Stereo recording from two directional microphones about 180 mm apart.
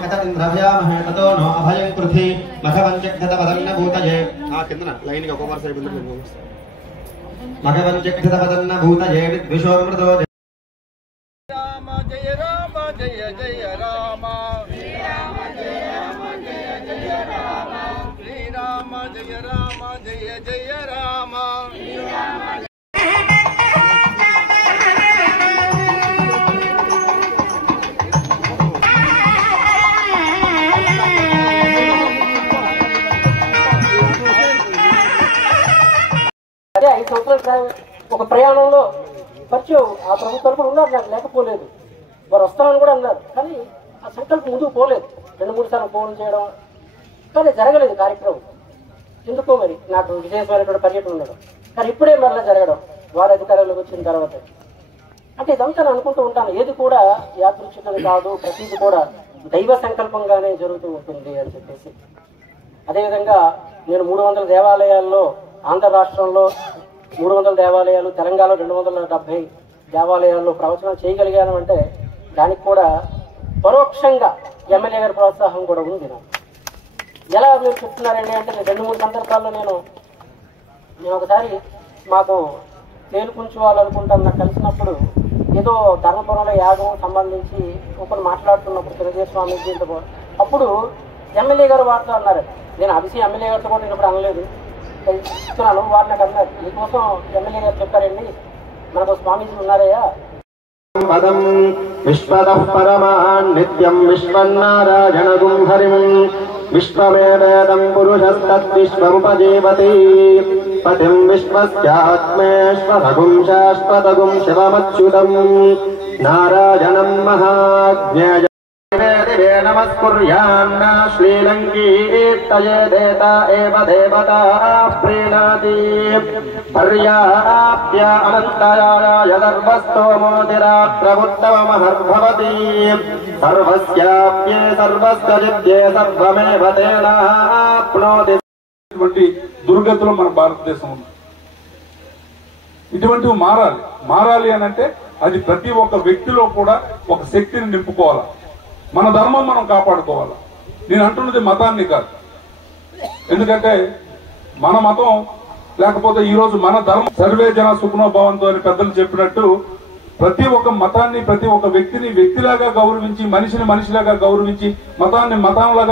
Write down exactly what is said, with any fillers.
ततो नो अभयं पृथ्वी मखवंचक्तत वदन्न भूतये आ किंदन लाइन का ओवर साइड बिंदु मखवंचक्तत वदन्न भूतये विद्विषोमृतो राम जय राम जय जय राम श्री राम जय राम जय जय राम श्री राम जय राम जय जय राम श्री राम ఐదు సంవత్సరాలు ఒక ప్రయాణంలో పరిచయం ఆ ప్రభుత్వం కూడా ఉన్నారు, నాకు లేకపోలేదు. వారు వస్తామని కూడా అన్నారు, కానీ ఆ సంకల్పం ముందుకు పోలేదు. రెండు మూడు సార్లు ఫోన్ చేయడం కానీ జరగలేదు కార్యక్రమం. ఎందుకో మరి నాకు విజయమైనటువంటి పర్యటన ఉండడం, కానీ ఇప్పుడే మరలా జరగడం వారి అధికారంలోకి వచ్చిన తర్వాత. అంటే ఇదంతా నేను అనుకుంటూ ఉంటాను, ఏది కూడా యాదృచ్ఛికం కాదు, ప్రతిది కూడా దైవ సంకల్పంగానే జరుగుతూ ఉంటుంది అని చెప్పేసి. అదేవిధంగా నేను మూడు వందల దేవాలయాల్లో ఆంధ్ర రాష్ట్రంలో మూడు వందల దేవాలయాలు, తెలంగాణలో రెండు వందల డెబ్బై దేవాలయాల్లో ప్రవచనం చేయగలిగాను అంటే దానికి కూడా పరోక్షంగా ఎమ్మెల్యే గారి ప్రోత్సాహం కూడా ఉంది నాకు. ఎలా మీరు చెప్తున్నారండి అంటే రెండు మూడు సందర్భాల్లో నేను నేను ఒకసారి మాకు తేలుకుంచుకోవాలనుకుంటాను, నాకు కలిసినప్పుడు ఏదో ధర్మపురంలో యాగం సంబంధించి ఒకరు మాట్లాడుతున్నప్పుడు చిరంజీవి స్వామీజీతో అప్పుడు ఎమ్మెల్యే గారు వారితో అన్నారు. నేను అభిషి ఎమ్మెల్యే గారితో కూడా నేను ఇప్పుడు అనలేదు, ఇస్తున్నాను. వారు నాకు అన్నారు, మీకోసం ఎమ్మెల్యే గారు చెప్పారండి, మనకు స్వామీజీ ఉన్నారయ్యా. పదం విశ్వతః పరమాన్ నిత్యం విశ్వన్నారాయణగుం హరిం విశ్వమేవేదం పురుషస్తద్విశ్వముపజీవతి పతిం విశ్వస్యాత్మేశ్వరగుం శాశ్వతగుం శివమచ్యుతం నారాయణం మహాజ్ఞేయ నమస్కుర్యాన్న శ్రీలంకీర్తయేదేత ఏవ దేవతా ప్రీణాతి పర్యాప్య అనంతరాయ సర్వస్తోమోదిరా ప్రబుద్ధమహర్భవతి సర్వస్యాప్యే సర్వస్య జిద్యే సర్వమేవ తేనాప్నోతి. ఇటువంటి దుర్గతులు మన భారతదేశం ఉంది. ఇటువంటివి మారాలి. మారాలి అని అంటే అది ప్రతి ఒక్క వ్యక్తిలో కూడా ఒక శక్తిని నింపుకోవాలి. మన ధర్మం మనం కాపాడుకోవాలి. నేను అంటున్నది మతాన్ని కాదు, ఎందుకంటే మన మతం లేకపోతే ఈ రోజు మన ధర్మం సర్వే జన సుఖనో భవంతు అని పెద్దలు చెప్పినట్టు ప్రతి ఒక్క మతాన్ని ప్రతి ఒక్క వ్యక్తిని వ్యక్తిలాగా గౌరవించి మనిషిని మనిషిలాగా గౌరవించి మతాన్ని మతంలాగా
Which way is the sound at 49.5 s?
25° left (ahead or behind).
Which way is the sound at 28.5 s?
50° right (ahead or behind).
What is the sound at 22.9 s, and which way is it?
Music, 50° right (ahead or behind).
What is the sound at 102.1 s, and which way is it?
Mantra, 35° left (ahead or behind).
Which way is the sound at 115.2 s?
10° left (ahead or behind).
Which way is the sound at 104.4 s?
25° left (ahead or behind).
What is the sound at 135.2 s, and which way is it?
Music, 35° left (ahead or behind).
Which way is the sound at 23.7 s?
50° right (ahead or behind).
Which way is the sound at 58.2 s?
25° left (ahead or behind).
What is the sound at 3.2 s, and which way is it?
Mantra, 55° left (ahead or behind).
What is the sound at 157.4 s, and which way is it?
Speech, 35° left (ahead or behind).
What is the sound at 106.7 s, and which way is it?
Mantra, 35° left (ahead or behind).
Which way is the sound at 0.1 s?
25° left (ahead or behind).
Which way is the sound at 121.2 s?
35° left (ahead or behind).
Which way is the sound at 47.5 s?
25° left (ahead or behind).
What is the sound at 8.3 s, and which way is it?
Mantra, 60° left (ahead or behind).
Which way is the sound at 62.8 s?
20° left (ahead or behind).